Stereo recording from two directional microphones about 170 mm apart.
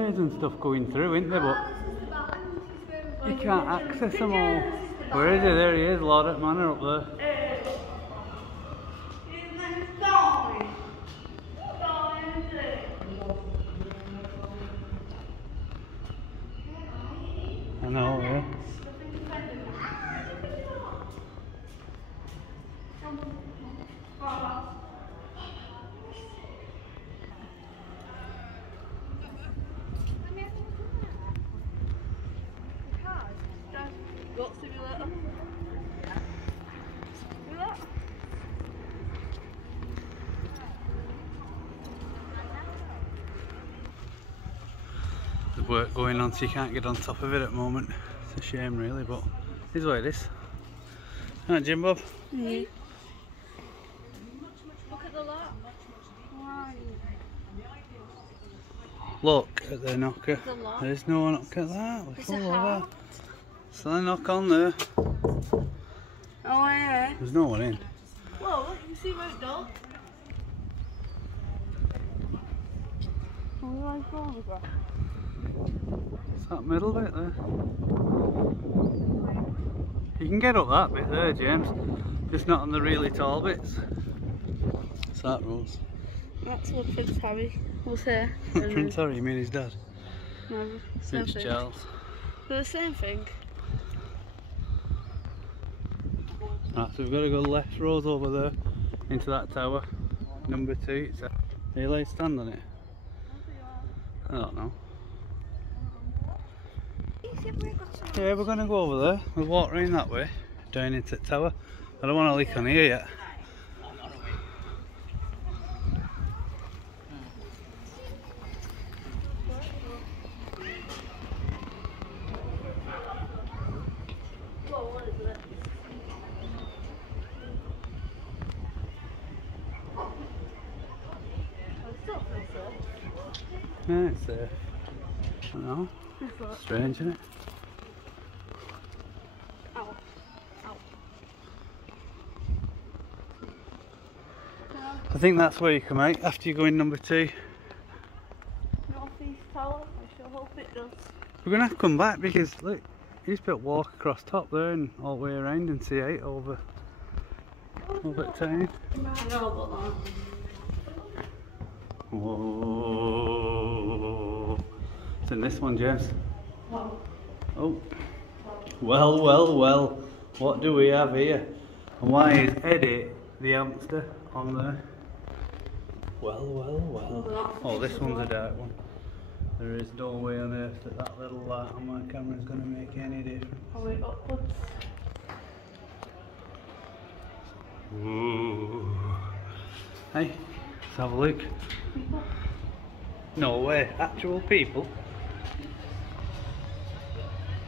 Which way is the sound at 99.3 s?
30° right (ahead or behind).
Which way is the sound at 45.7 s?
5° right (ahead or behind).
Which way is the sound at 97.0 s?
55° right (ahead or behind).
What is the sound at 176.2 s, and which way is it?
Speech, 35° right (ahead or behind).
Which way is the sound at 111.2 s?
Centre (ahead or behind).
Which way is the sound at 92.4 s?
45° right (ahead or behind).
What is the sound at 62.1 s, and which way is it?
Speech, 60° right (ahead or behind).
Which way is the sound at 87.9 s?
75° right (ahead or behind).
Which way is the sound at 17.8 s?
40° right (ahead or behind).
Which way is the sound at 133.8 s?
15° right (ahead or behind).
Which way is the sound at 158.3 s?
10° right (ahead or behind).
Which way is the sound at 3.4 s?
10° right (ahead or behind).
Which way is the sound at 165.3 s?
30° right (ahead or behind).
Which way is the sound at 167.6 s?
25° right (ahead or behind).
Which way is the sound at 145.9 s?
20° right (ahead or behind).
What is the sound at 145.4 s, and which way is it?
Speech, 30° right (ahead or behind).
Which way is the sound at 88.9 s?
10° right (ahead or behind).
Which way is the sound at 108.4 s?
30° right (ahead or behind).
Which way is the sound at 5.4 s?
30° right (ahead or behind).